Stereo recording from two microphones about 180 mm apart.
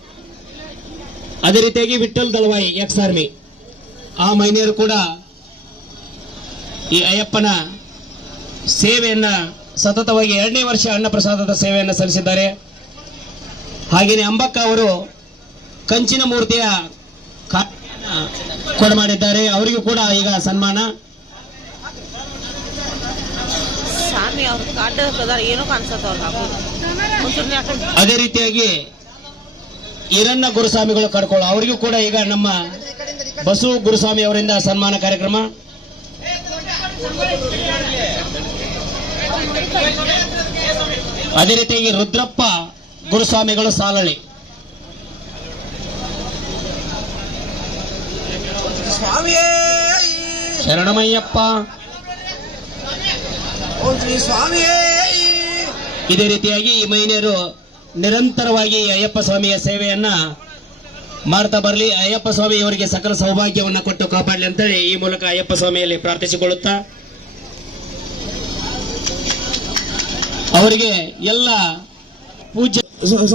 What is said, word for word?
ಅದೇ ರೀತಿಯಾಗಿ ವಿಠಲ್ ದಳವಾಯಿ ex army ಆ ಮಹಿಳೆಯರು ಕೂಡ ಈ ಅಯ್ಯಪ್ಪನ ಸೇವೆಯನ್ನ ಸತತವಾಗಿ ಎರಡನೇ ವರ್ಷ ಅನ್ನ ಪ್ರಸಾದದ ಸೇವೆಯನ್ನು ಸಲ್ಲಿಸಿದ್ದಾರೆ. ಹಾಗೆಯೇ ಅಂಬಕ್ಕ ಅವರು ಕಂಚಿನ ಮೂರ್ತಿಯ ಕೊಡಮಾಡಿದ್ದಾರೆ, ಅವರಿಗೂ ಕೂಡ ಈಗ ಸನ್ಮಾನ. ಅದೇ ರೀತಿಯಾಗಿ ಈರಣ್ಣ ಗುರುಸ್ವಾಮಿಗಳು ಕಡ್ಕೊಳ್ಳ ಅವರಿಗೂ ಕೂಡ ಈಗ ನಮ್ಮ ಬಸು ಗುರುಸ್ವಾಮಿ ಅವರಿಂದ ಸನ್ಮಾನ ಕಾರ್ಯಕ್ರಮ. ಅದೇ ರೀತಿಯಾಗಿ ರುದ್ರಪ್ಪ ಗುರುಸ್ವಾಮಿಗಳು ಸಾಲಳಿ, ಶರಣಮಯ್ಯಪ್ಪ. ಇದೇ ರೀತಿಯಾಗಿ ಈ ಮಹಿಳೆಯರು ನಿರಂತರವಾಗಿ ಅಯ್ಯಪ್ಪ ಸ್ವಾಮಿಯ ಸೇವೆಯನ್ನ ಮಾಡ್ತಾ ಬರಲಿ. ಅಯ್ಯಪ್ಪ ಸ್ವಾಮಿ ಇವರಿಗೆ ಸಕಲ ಸೌಭಾಗ್ಯವನ್ನ ಕೊಟ್ಟು ಕಾಪಾಡಲಿ ಅಂತೇಳಿ ಈ ಮೂಲಕ ಅಯ್ಯಪ್ಪ ಸ್ವಾಮಿಯಲ್ಲಿ ಪ್ರಾರ್ಥಿಸಿಕೊಳ್ಳುತ್ತಾ ಅವರಿಗೆ ಎಲ್ಲ ಪೂಜ್ಯ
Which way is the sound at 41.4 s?
30° right (ahead or behind).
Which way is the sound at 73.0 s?
45° right (ahead or behind).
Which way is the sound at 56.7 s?
25° right (ahead or behind).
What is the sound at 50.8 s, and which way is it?
A man's voice, 25° right (ahead or behind).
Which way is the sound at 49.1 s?
30° right (ahead or behind).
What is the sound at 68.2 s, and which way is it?
Vehicle, 25° right (ahead or behind).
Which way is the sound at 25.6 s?
25° right (ahead or behind).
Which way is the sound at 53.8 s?
25° right (ahead or behind).